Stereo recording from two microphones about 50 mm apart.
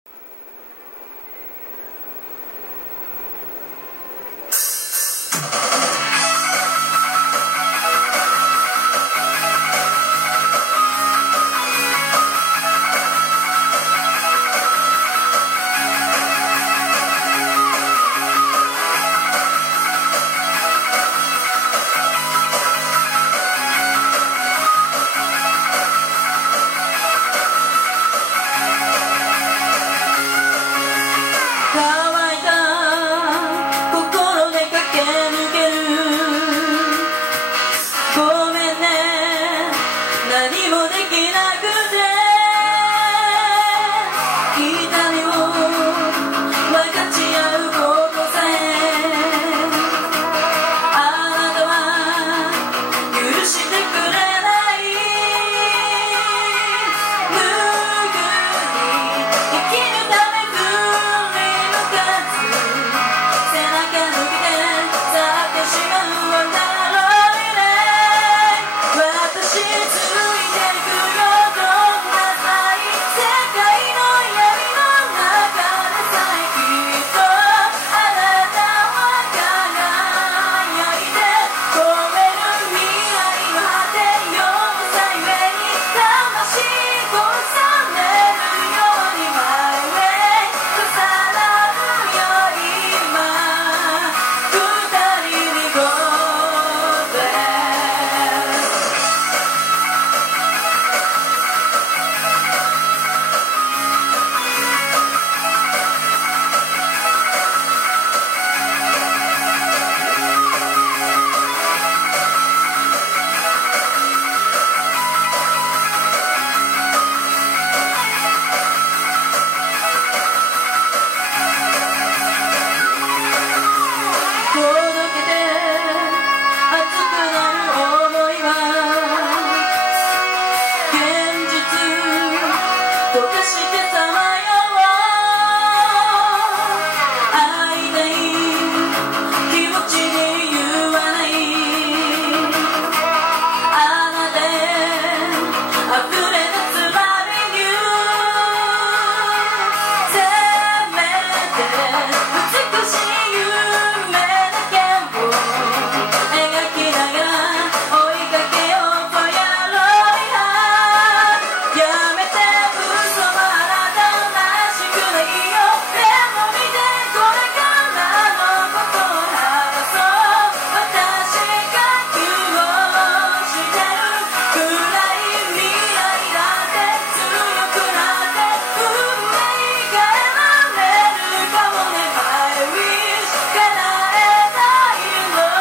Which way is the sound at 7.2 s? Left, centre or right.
Right.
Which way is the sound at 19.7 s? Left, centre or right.
Right.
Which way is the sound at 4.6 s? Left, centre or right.
Centre.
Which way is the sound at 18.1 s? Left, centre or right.
Right.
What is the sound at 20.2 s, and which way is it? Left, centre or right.
Music, right.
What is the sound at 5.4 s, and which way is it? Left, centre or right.
Music, right.